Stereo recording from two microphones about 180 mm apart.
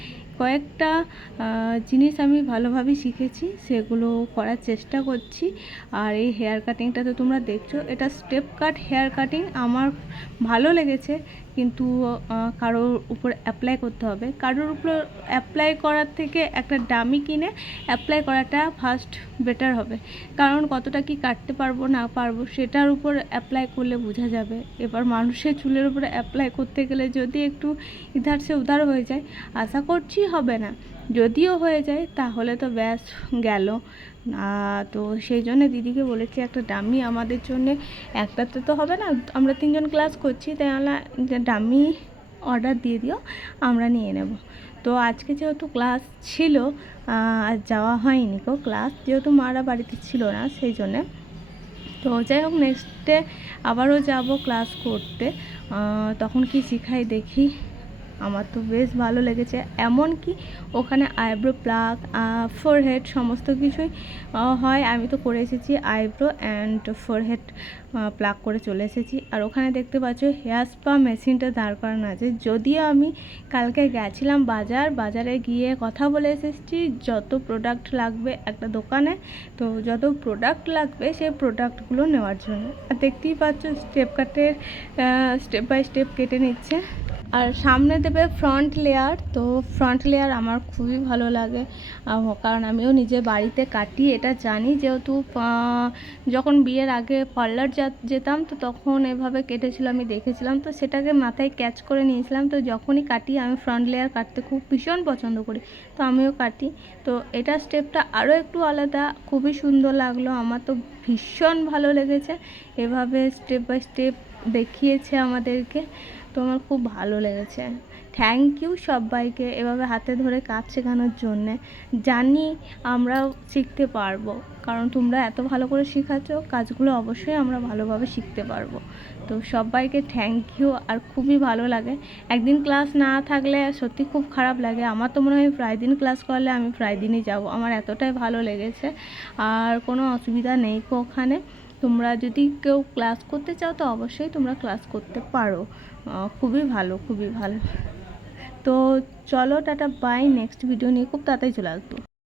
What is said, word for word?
কয়েকটা জিনিস আমি ভালোভাবে শিখেছি, সেগুলো করার চেষ্টা করছি। আর এই হেয়ার কাটিংটা তো তোমরা দেখছো, এটা স্টেপ কাট হেয়ার কাটিং। আমার ভালো লেগেছে, কিন্তু কারোর উপর অ্যাপ্লাই করতে হবে। কারোর উপর অ্যাপ্লাই করার থেকে একটা ডামি কিনে অ্যাপ্লাই করাটা ফার্স্ট বেটার হবে, কারণ কতটা কি কাটতে পারবো না পারবো সেটার উপর অ্যাপ্লাই করলে বোঝা যাবে। এবার মানুষের চুলের উপরে অ্যাপ্লাই করতে গেলে যদি একটু ইধার সে উধার হয়ে যায়, আশা করছি হবে না, যদিও হয়ে যায় তাহলে তো ব্যাস গেল। তো সেই জন্য দিদিকে বলেছি একটা ডামি আমাদের জন্য, একটাতে তো হবে না, আমরা তিনজন ক্লাস করছি, তাই আমরা ডামি অর্ডার দিয়ে দিও, আমরা নিয়ে নেব। তো আজকে যেহেতু ক্লাস ছিল আর যাওয়া হয়নি কো ক্লাস, যেহেতু মারা বাড়িতে ছিল না সেই জন্যে। তো যাই হোক, নেক্সট ডে আবারও যাব ক্লাস করতে, তখন কি শিখাই দেখি। আমার তো বেশ ভালো লেগেছে, এমনকি ওখানে আইব্রো প্লাক, ফোরহেড সমস্ত কিছুই হয়। আমি তো করে এসেছি আইব্রো অ্যান্ড ফোরহেড প্লাক করে চলে এসেছি। আর ওখানে দেখতে পাচ্ছ হেয়ার স্পা মেশিনটা দাঁড় করানো আছে। যদিও আমি কালকে গেছিলাম বাজার, বাজারে গিয়ে কথা বলে এসেছি যত প্রোডাক্ট লাগবে একটা দোকানে, তো যত প্রোডাক্ট লাগবে সেই প্রোডাক্টগুলো নেওয়ার জন্য। আর দেখতেই পাচ্ছ স্টেপ কাটের স্টেপ বাই স্টেপ কেটে নিচ্ছে। আর সামনে দেবে ফ্রন্ট লেয়ার, তো ফ্রন্ট লেয়ার আমার খুবই ভালো লাগে, কারণ আমিও নিজে বাড়িতে কাটি, এটা জানি। যেহেতু যখন বিয়ের আগে পার্লার যেতাম তো তখন এভাবে কেটেছিল, আমি দেখেছিলাম, তো সেটাকে মাথায় ক্যাচ করে নিয়েছিলাম। তো যখনই কাটি আমি ফ্রন্ট লেয়ার কাটতে খুব ভীষণ পছন্দ করি, তো আমিও কাটি। তো এটা স্টেপটা আরও একটু আলাদা, খুবই সুন্দর লাগলো, আমার তো ভীষণ ভালো লেগেছে। এভাবে স্টেপ বাই স্টেপ দেখিয়েছে আমাদেরকে, তো আমার খুব ভালো লেগেছে। থ্যাংক ইউ সবাইকে এভাবে হাতে ধরে কাজ শেখানোর জন্যে। জানি আমরাও শিখতে পারবো, কারণ তোমরা এত ভালো করে শেখাচ্ছ, কাজগুলো অবশ্যই আমরা ভালোভাবে শিখতে পারবো। তো সবাইকে থ্যাংক ইউ। আর খুবই ভালো লাগে, একদিন ক্লাস না থাকলে সত্যি খুব খারাপ লাগে। আমার তো মনে হয় প্রায় দিন ক্লাস করলে আমি প্রায় দিনই যাব, আমার এতটাই ভালো লেগেছে। আর কোনো অসুবিধা নেই ওখানে, তোমরা যদি কেউ ক্লাস করতে চাও তো অবশ্যই তোমরা ক্লাস করতে পারো, খুবই ভালো খুবই ভালো। তো চলো টাটা বাই, নেক্সট ভিডিও নিয়ে খুব তাড়াতাড়ি চলে আসবো।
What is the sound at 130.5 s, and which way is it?
A woman's voice, 10° right (ahead or behind).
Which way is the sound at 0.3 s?
5° right (ahead or behind).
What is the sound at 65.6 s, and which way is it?
A woman's voice, 15° right (ahead or behind).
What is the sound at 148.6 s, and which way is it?
A woman's voice, 10° right (ahead or behind).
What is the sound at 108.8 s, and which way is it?
A woman's voice, 10° right (ahead or behind).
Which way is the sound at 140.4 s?
10° right (ahead or behind).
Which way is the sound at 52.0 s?
10° right (ahead or behind).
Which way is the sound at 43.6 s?
10° right (ahead or behind).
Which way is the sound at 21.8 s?
5° right (ahead or behind).